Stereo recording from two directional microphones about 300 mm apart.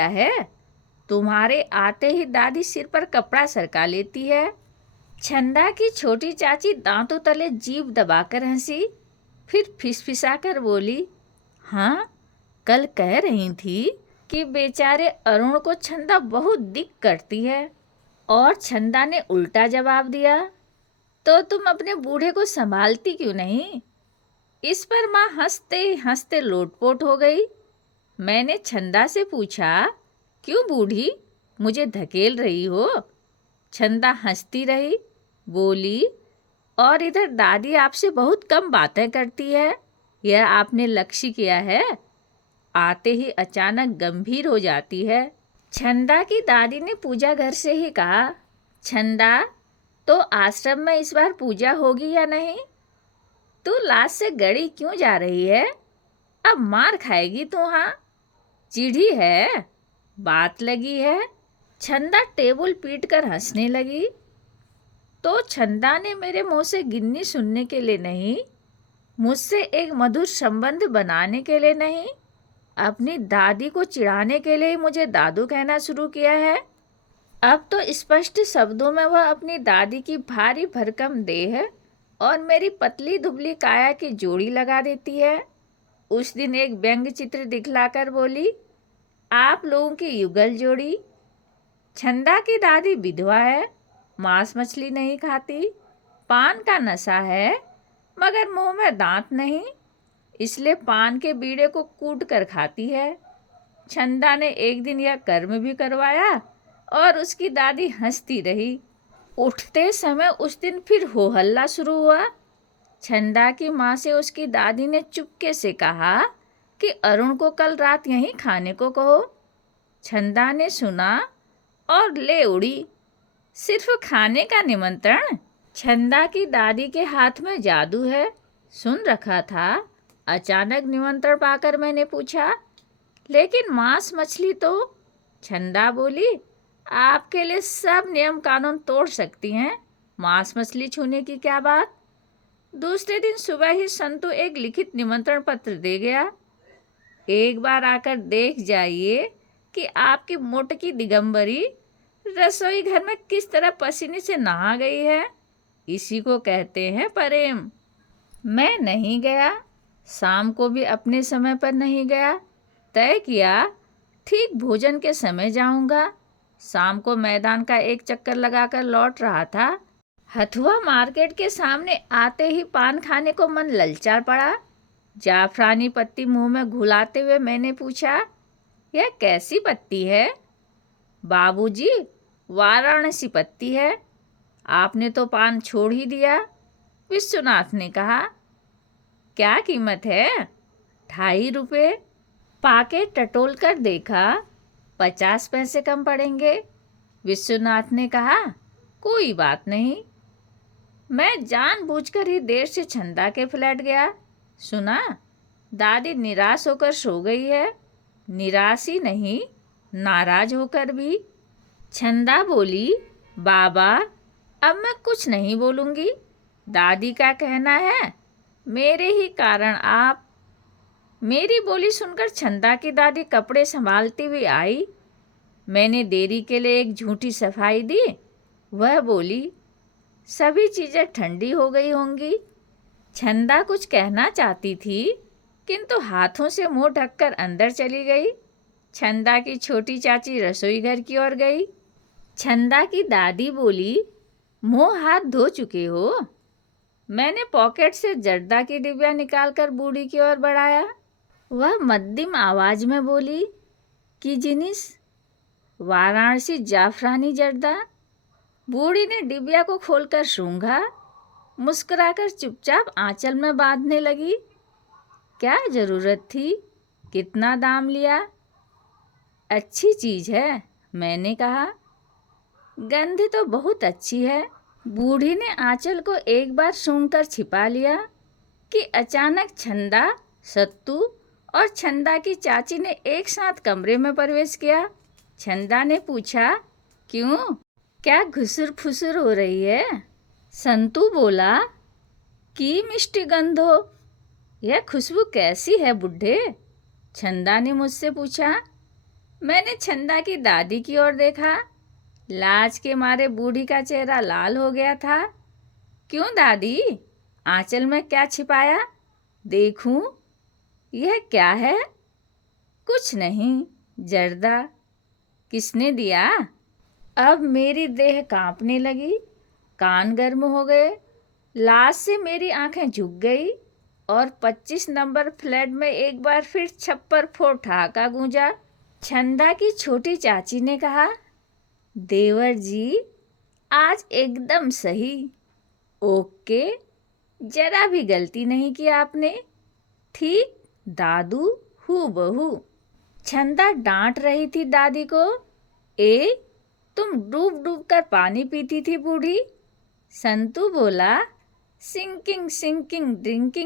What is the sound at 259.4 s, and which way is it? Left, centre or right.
Speech, left.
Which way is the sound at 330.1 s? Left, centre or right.
Left.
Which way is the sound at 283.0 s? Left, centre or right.
Left.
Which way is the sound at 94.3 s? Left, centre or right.
Left.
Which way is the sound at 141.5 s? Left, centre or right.
Left.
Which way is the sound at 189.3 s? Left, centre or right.
Left.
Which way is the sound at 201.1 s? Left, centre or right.
Left.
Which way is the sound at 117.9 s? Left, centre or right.
Left.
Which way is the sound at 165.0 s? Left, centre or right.
Left.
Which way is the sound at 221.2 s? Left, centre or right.
Left.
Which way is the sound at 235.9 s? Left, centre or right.
Left.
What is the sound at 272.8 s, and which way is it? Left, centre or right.
Speech, left.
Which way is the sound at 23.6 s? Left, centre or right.
Left.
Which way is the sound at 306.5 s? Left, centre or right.
Left.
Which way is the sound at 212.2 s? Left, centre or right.
Left.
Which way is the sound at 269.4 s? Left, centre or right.
Left.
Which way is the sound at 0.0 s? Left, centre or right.
Left.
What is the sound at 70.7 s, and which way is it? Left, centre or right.
Speech, left.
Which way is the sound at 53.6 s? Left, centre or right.
Left.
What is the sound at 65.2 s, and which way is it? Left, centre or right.
A woman's voice, left.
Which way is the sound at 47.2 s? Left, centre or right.
Left.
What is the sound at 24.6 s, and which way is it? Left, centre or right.
Speech, left.